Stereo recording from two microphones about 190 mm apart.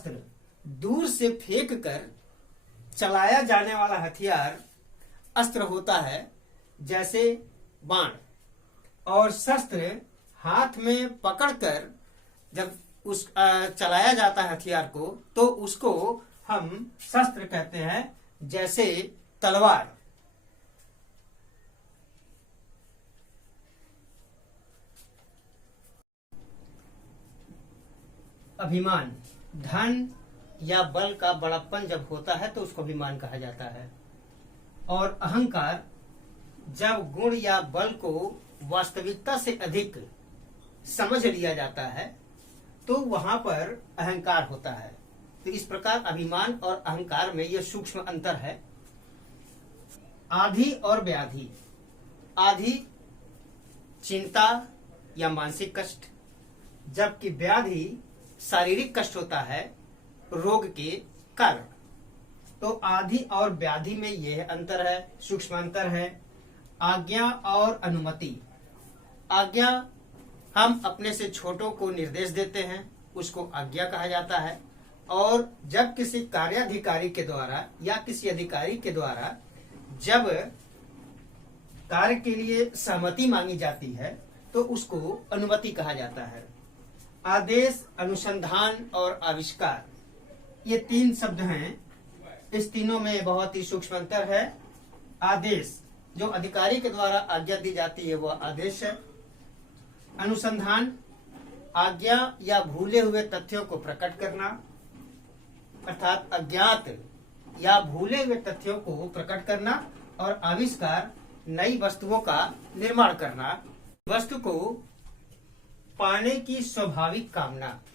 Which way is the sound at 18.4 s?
20° left (ahead or behind).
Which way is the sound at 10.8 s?
25° left (ahead or behind).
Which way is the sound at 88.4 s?
30° left (ahead or behind).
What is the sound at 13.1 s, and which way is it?
Speech, centre (ahead or behind).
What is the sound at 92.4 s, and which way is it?
Speech, 20° left (ahead or behind).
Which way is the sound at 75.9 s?
15° left (ahead or behind).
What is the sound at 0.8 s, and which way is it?
A woman's voice, 25° left (ahead or behind).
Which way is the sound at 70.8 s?
Centre (ahead or behind).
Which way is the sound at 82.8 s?
15° left (ahead or behind).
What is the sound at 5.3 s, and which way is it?
A woman's voice, 20° left (ahead or behind).